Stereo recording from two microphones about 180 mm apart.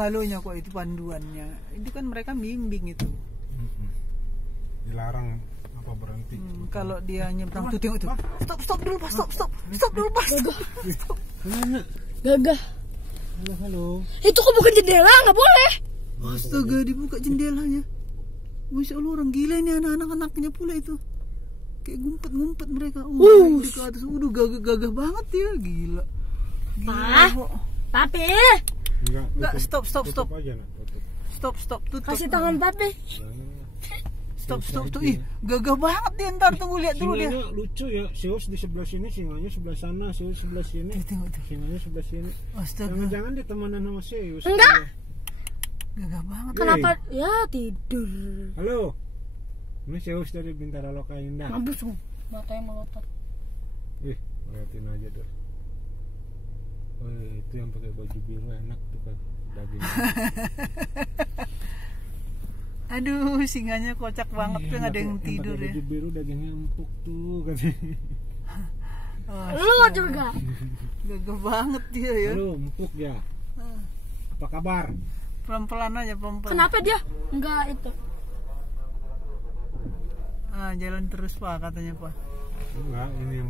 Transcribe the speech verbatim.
Halonya kok itu panduannya. Itu kan mereka bimbing itu. Hmm. Dilarang apa berhenti. Hmm, kalau dia nyebrang tuh tengok tuh. Stop, stop dulu, Pak. Stop, stop. Stop dulu, Pak. Stop. Mana? Gagah. Halo, halo. Itu kok bukan jendela, nggak boleh. Astaga, dibuka jendelanya. Masya Allah, orang gila ini anak-anak-anaknya pula itu. Kayak ngumpet-ngumpet mereka. Uh, di ke atas. Udah gagah-gagah banget ya, gila. Pak, Papi. Enggak, enggak, stop, stop, stop. Aja, nak, stop, stop, tutup. Kasih tangan Papi. Stop, stop, stop. Ih, gagah banget dia. Ntar tunggu lihat dulu dia. Singanya lucu ya. Sius di sebelah sini, singanya sebelah sana, Sius sebelah sini. Tengok tuh. Singanya sebelah sini. Astaga. Jangan ditemanan sama Sius. Enggak. Gagah banget. Kenapa? Ya tidur. Halo. Ini Sius dari Bintara Loka Indah. Mampus tuh. Matanya melotot. Ih, liatin aja tuh. Oh, itu yang pakai baju biru enak tuh kan daging. Aduh, singanya kocak banget tuh, nggak ada yang tidur ya. Baju biru dagingnya empuk tuh kan. Oh, lu juga. Gagah banget dia ya. Lu empuk ya. Apa kabar? Pelan-pelan aja, pelan-pelan. Kenapa dia enggak itu? Ah, jalan terus Pak katanya Pak. Enggak, ini yang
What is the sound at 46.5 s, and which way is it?
Speech, 25° right (ahead or behind).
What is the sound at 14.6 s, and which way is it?
A woman's voice, 40° right (ahead or behind).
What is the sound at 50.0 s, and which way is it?
Speech, 60° right (ahead or behind).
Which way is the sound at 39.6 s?
55° right (ahead or behind).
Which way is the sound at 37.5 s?
55° right (ahead or behind).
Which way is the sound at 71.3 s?
25° right (ahead or behind).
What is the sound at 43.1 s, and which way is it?
Speech, 60° right (ahead or behind).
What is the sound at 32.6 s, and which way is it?
A woman's voice, 25° right (ahead or behind).